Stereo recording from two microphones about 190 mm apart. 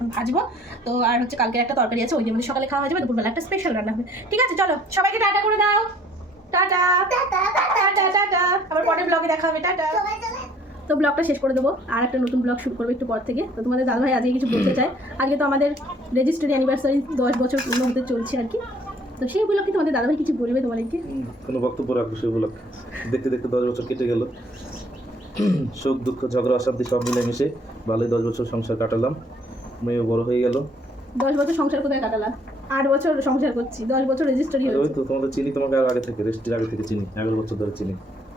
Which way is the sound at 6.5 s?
20° right (ahead or behind).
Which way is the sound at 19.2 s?
10° right (ahead or behind).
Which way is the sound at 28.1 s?
15° left (ahead or behind).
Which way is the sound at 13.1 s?
10° right (ahead or behind).